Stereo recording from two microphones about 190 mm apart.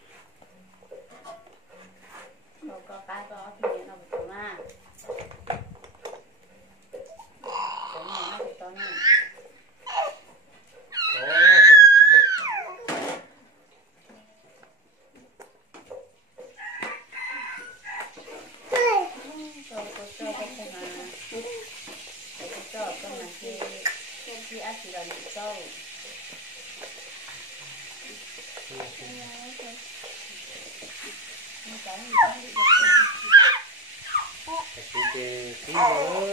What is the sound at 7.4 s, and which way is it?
Owl, 20° right (ahead or behind).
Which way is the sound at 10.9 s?
20° right (ahead or behind).